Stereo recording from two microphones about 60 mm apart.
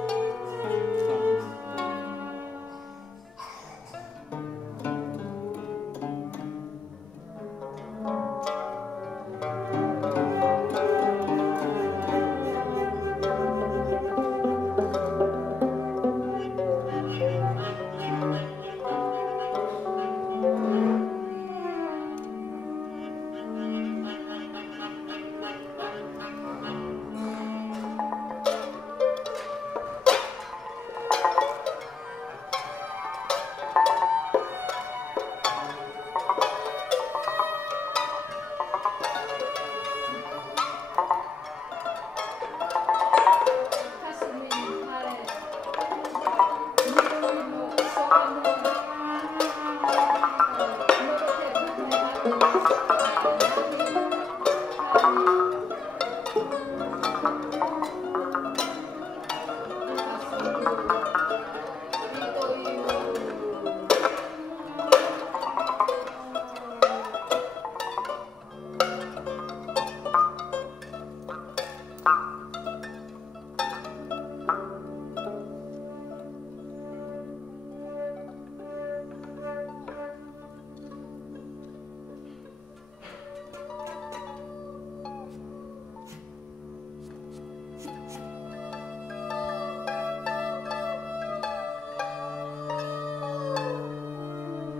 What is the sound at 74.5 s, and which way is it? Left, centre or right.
Music, centre.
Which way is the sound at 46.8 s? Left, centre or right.
Centre.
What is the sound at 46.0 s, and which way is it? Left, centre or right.
Music, centre.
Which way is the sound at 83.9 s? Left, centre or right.
Centre.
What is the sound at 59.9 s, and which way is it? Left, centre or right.
Music, centre.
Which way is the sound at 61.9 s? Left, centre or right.
Centre.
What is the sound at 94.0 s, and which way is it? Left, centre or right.
Music, right.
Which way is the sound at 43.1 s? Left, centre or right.
Centre.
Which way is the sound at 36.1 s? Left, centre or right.
Centre.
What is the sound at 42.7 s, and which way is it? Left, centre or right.
Music, centre.